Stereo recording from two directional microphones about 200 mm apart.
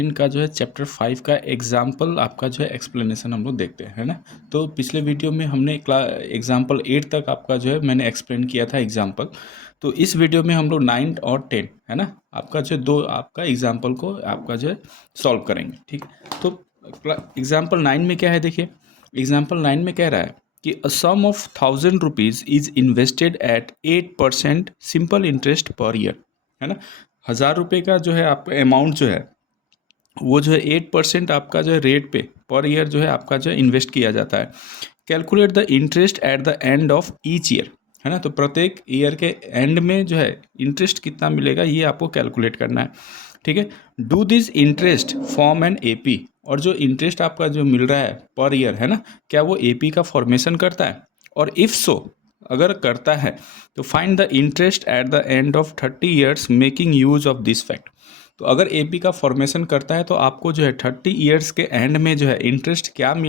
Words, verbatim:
इनका जो है चैप्टर फाइव का एग्जाम्पल आपका जो है एक्सप्लेनेशन हम लोग देखते हैं, है ना। तो पिछले वीडियो में हमने क्लास एग्जाम्पल एट तक आपका जो है मैंने एक्सप्लेन किया था एग्जाम्पल। तो इस वीडियो में हम लोग नाइन और टेन, है ना, आपका जो दो आपका एग्जाम्पल को आपका जो है सॉल्व करेंगे, ठीक। तो एग्जाम्पल नाइन में क्या है, देखिए एग्जाम्पल नाइन में कह रहा है कि अ सम of thousand rupees is invested at eight percent simple interest per year, है ना। हज़ार रुपये का जो है आपका अमाउंट जो है वो जो है एट परसेंट आपका जो है रेट पे पर ईयर जो है आपका जो है इन्वेस्ट किया जाता है। Calculate the interest at the end of each year, है ना। तो प्रत्येक ईयर के एंड में जो है इंटरेस्ट कितना मिलेगा ये आपको कैलकुलेट करना है, ठीक है। Do this interest form an AP, और जो इंटरेस्ट आपका जो मिल रहा है पर ईयर, है ना, क्या वो एपी का फॉर्मेशन करता है, और इफ़ सो अगर करता है तो find the interest at the end of thirty years making use of this fact. तो अगर एपी का फॉर्मेशन करता है तो आपको जो है थर्टी ईयर्स के एंड में जो है इंटरेस्ट क्या मिल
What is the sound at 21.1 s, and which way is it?
Speech, 50° left (ahead or behind).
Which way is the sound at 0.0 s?
45° left (ahead or behind).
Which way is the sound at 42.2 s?
50° left (ahead or behind).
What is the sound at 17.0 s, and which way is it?
Speech, 50° left (ahead or behind).